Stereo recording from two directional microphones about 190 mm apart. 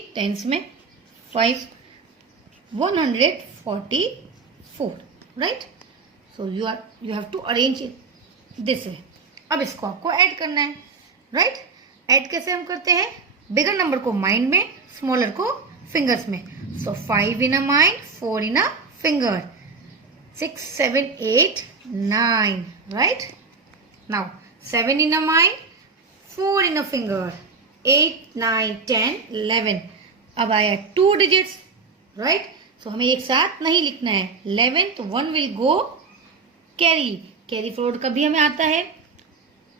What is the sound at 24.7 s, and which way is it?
A woman's voice, 15° right (ahead or behind).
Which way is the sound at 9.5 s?
20° right (ahead or behind).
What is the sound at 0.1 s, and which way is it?
A woman's voice, 30° right (ahead or behind).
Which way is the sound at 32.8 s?
25° right (ahead or behind).